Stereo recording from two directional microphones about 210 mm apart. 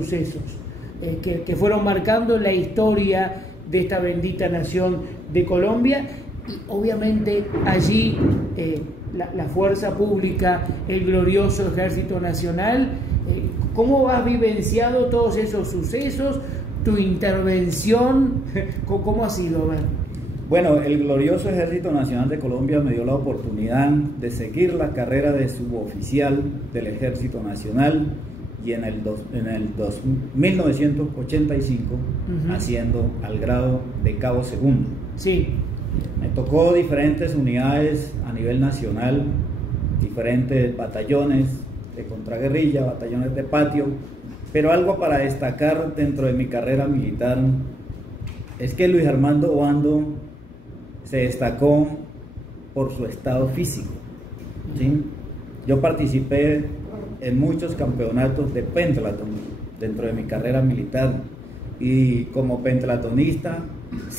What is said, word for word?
sucesos eh, que, que fueron marcando la historia de esta bendita nación de Colombia, y obviamente allí eh, la, la fuerza pública, el glorioso Ejército Nacional. Eh, ¿Cómo has vivenciado todos esos sucesos? ¿Tu intervención? ¿Cómo ha sido? Bueno, el glorioso Ejército Nacional de Colombia me dio la oportunidad de seguir la carrera de suboficial del Ejército Nacional, y en el, dos, en el dos, mil novecientos ochenta y cinco uh-huh. asciendo al grado de cabo segundo. Sí. Me tocó diferentes unidades a nivel nacional, diferentes batallones de contraguerrilla, batallones de patio, pero algo para destacar dentro de mi carrera militar es que Luis Armando Obando se destacó por su estado físico, ¿sí? Yo participé en muchos campeonatos de pentathlon dentro de mi carrera militar, y como pentatlonista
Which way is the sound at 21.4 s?
10° right (ahead or behind).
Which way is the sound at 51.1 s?
10° right (ahead or behind).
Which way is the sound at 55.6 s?
10° right (ahead or behind).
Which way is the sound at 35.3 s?
15° left (ahead or behind).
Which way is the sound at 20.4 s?
15° right (ahead or behind).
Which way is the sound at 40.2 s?
10° right (ahead or behind).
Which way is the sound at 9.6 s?
15° left (ahead or behind).